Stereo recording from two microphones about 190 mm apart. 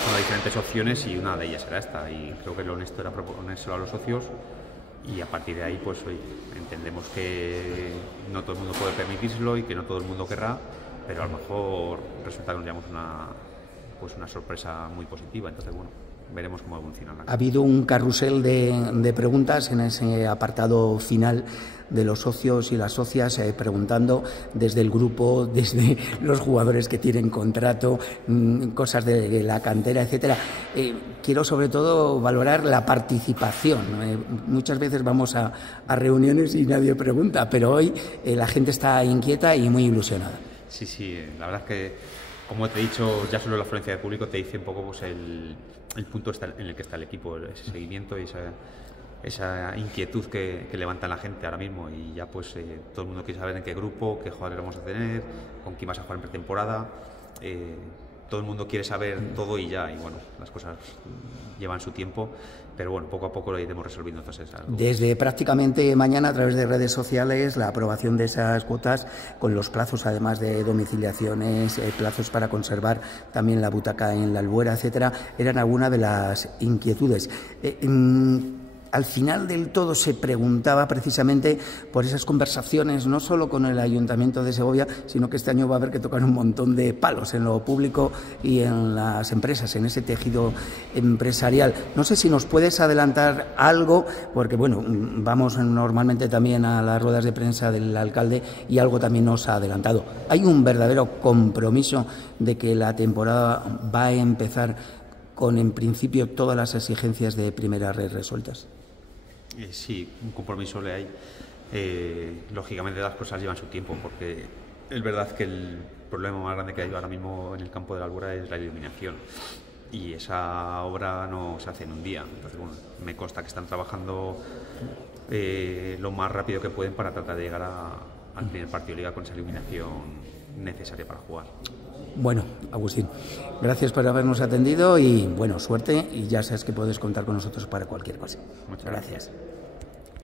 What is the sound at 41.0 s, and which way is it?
Speech, 5° left (ahead or behind).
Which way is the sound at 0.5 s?
10° left (ahead or behind).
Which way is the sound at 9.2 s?
5° left (ahead or behind).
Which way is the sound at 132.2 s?
25° left (ahead or behind).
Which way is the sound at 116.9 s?
5° left (ahead or behind).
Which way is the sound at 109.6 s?
Centre (ahead or behind).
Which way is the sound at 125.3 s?
5° left (ahead or behind).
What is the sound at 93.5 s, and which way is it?
A man's voice, 15° left (ahead or behind).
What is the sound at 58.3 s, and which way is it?
A man's voice, 5° left (ahead or behind).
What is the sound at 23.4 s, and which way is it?
A man's voice, 20° left (ahead or behind).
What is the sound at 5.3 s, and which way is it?
Speech, 5° left (ahead or behind).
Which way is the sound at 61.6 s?
5° left (ahead or behind).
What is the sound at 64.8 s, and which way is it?
A man's voice, 30° left (ahead or behind).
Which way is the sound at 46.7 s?
5° left (ahead or behind).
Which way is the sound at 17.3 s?
25° left (ahead or behind).